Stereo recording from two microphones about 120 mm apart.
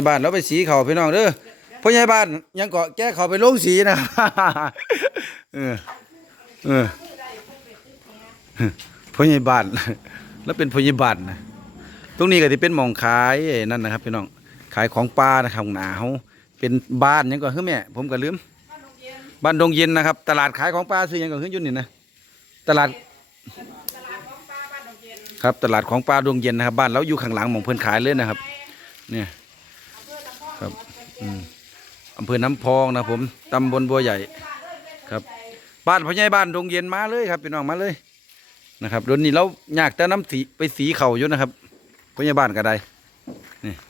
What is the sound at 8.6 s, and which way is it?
Speech, 10° right (ahead or behind).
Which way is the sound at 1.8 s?
25° right (ahead or behind).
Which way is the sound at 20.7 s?
45° right (ahead or behind).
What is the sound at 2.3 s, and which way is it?
Speech, 45° right (ahead or behind).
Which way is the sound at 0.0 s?
Centre (ahead or behind).